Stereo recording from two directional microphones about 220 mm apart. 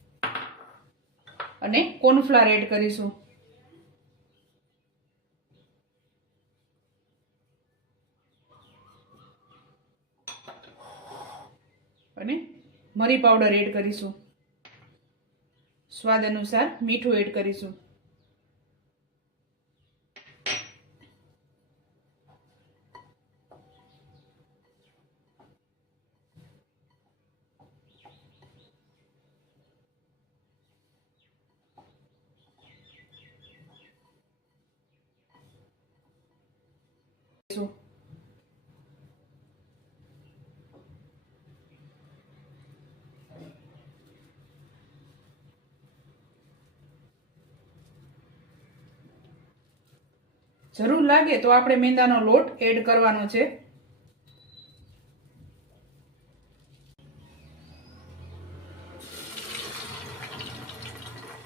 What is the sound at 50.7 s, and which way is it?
Speech, 50° right (ahead or behind).